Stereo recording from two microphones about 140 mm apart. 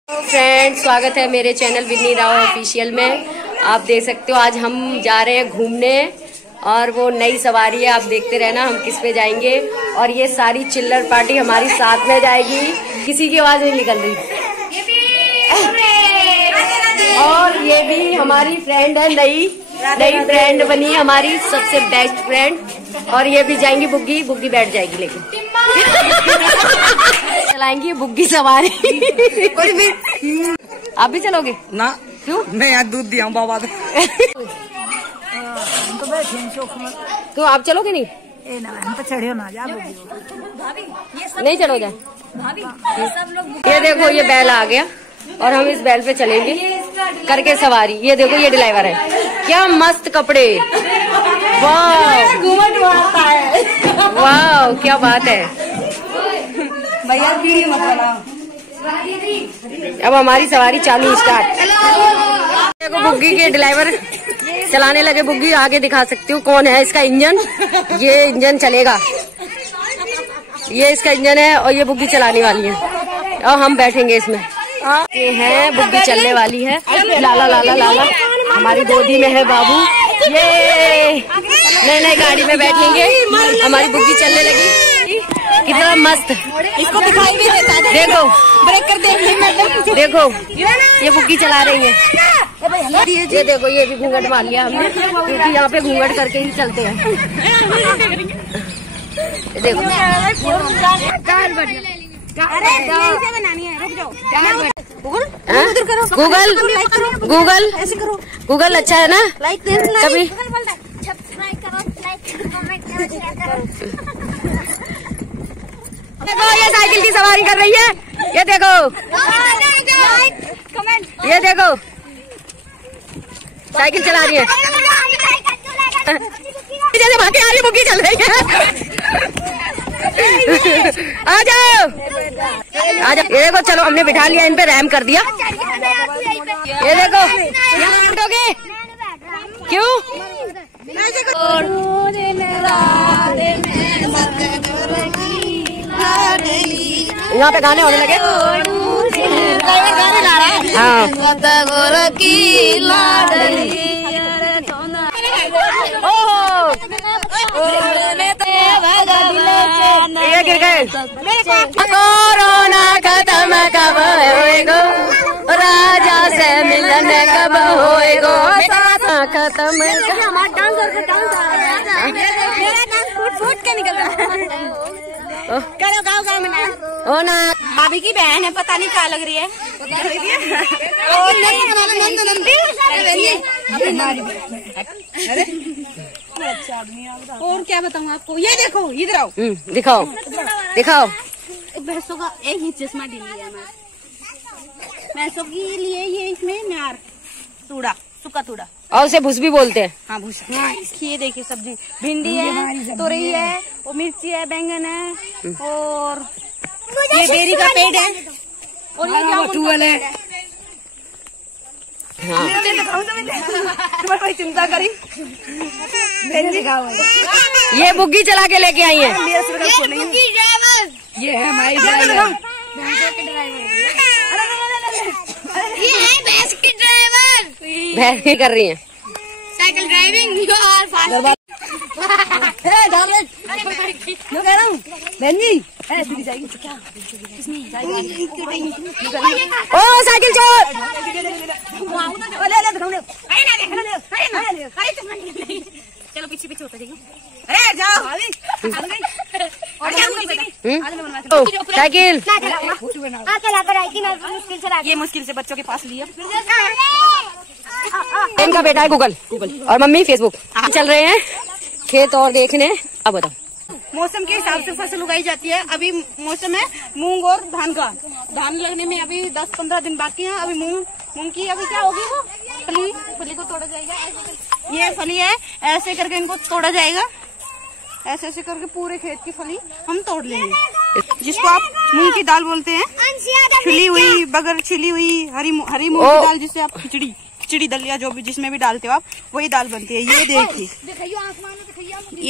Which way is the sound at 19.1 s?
15° left (ahead or behind).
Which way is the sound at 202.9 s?
20° right (ahead or behind).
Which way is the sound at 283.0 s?
55° right (ahead or behind).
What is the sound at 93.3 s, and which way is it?
Speech, 25° left (ahead or behind).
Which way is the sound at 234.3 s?
90° left.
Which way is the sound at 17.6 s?
30° left (ahead or behind).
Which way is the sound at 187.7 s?
90° left.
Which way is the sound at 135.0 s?
20° right (ahead or behind).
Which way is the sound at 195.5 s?
10° right (ahead or behind).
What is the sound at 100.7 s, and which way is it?
Speech, 60° right (ahead or behind).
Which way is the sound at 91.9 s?
75° right (ahead or behind).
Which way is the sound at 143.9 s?
90° right.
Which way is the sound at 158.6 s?
75° right (ahead or behind).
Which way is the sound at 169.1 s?
10° right (ahead or behind).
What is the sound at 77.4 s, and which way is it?
Speech, 25° left (ahead or behind).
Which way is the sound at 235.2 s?
70° left (ahead or behind).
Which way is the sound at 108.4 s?
15° right (ahead or behind).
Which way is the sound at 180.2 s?
15° right (ahead or behind).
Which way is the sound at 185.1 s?
90° right.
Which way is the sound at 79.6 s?
30° left (ahead or behind).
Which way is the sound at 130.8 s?
10° right (ahead or behind).